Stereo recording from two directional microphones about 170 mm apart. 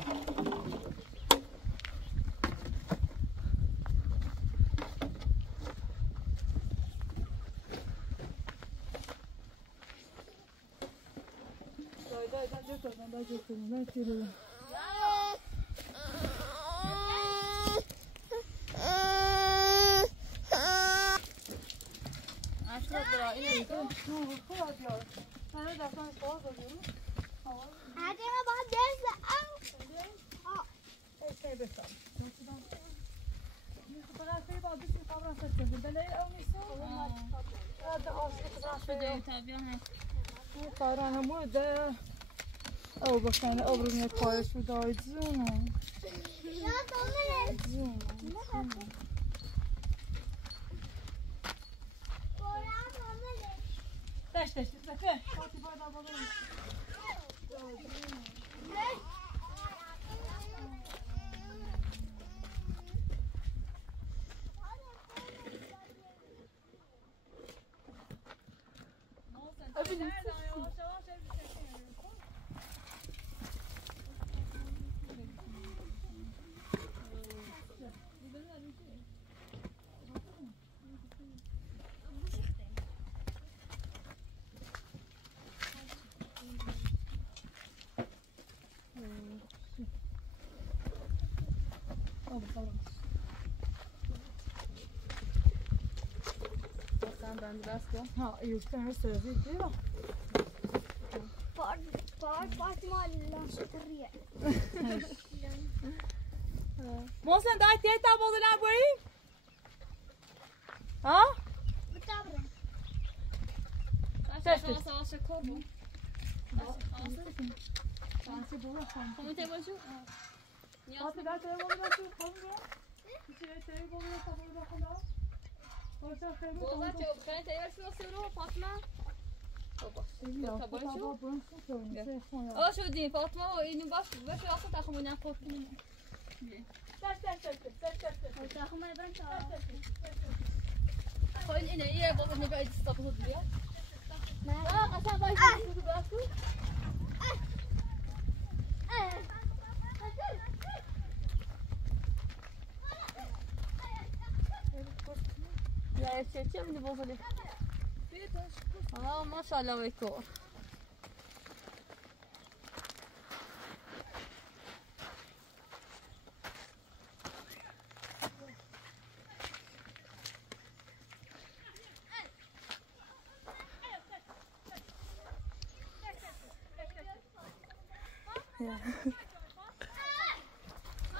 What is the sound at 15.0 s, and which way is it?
Wail, 5° right (ahead or behind).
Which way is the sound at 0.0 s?
40° right (ahead or behind).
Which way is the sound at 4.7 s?
5° right (ahead or behind).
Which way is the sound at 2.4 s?
10° left (ahead or behind).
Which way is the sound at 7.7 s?
75° left (ahead or behind).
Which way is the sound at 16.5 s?
10° right (ahead or behind).